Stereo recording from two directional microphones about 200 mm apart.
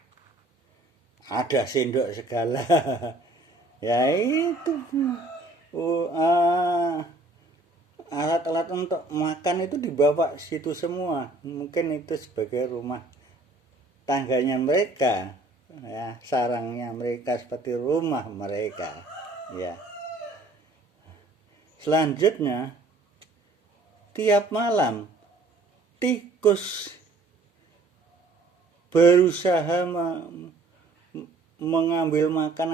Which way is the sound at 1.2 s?
15° left (ahead or behind).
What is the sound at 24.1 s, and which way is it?
Speech, 10° left (ahead or behind).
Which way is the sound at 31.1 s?
15° left (ahead or behind).